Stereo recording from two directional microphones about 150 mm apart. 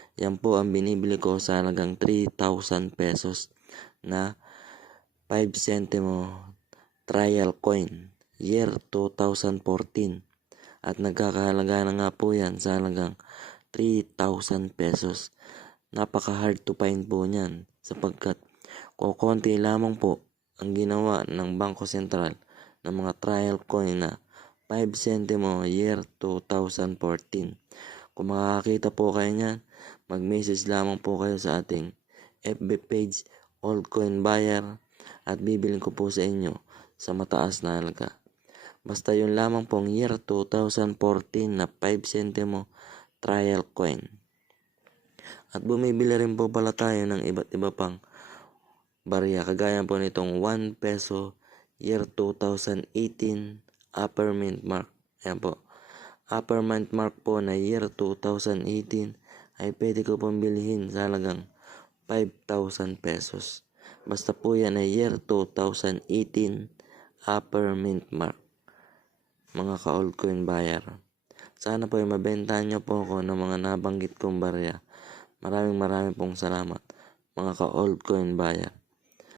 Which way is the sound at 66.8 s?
30° right (ahead or behind).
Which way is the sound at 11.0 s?
35° right (ahead or behind).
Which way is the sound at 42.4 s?
15° right (ahead or behind).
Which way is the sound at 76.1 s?
10° right (ahead or behind).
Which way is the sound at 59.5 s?
25° right (ahead or behind).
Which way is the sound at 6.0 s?
15° right (ahead or behind).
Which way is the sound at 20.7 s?
35° right (ahead or behind).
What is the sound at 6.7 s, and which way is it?
Speech, 30° right (ahead or behind).